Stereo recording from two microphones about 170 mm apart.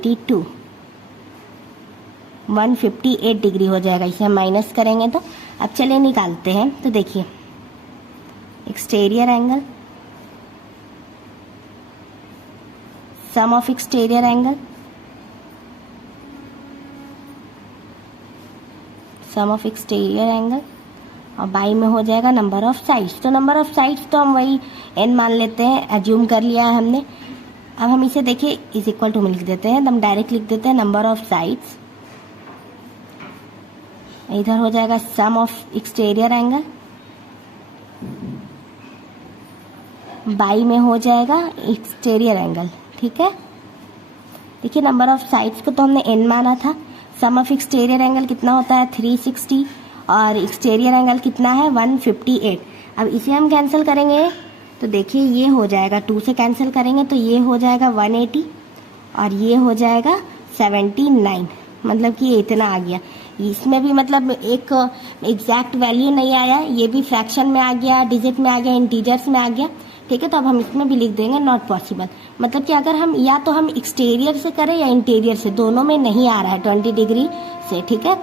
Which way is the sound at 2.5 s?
35° right (ahead or behind).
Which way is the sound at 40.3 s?
30° right (ahead or behind).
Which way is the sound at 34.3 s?
30° right (ahead or behind).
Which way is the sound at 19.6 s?
30° right (ahead or behind).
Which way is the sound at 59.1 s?
40° right (ahead or behind).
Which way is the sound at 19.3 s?
30° right (ahead or behind).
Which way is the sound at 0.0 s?
40° right (ahead or behind).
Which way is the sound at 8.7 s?
40° right (ahead or behind).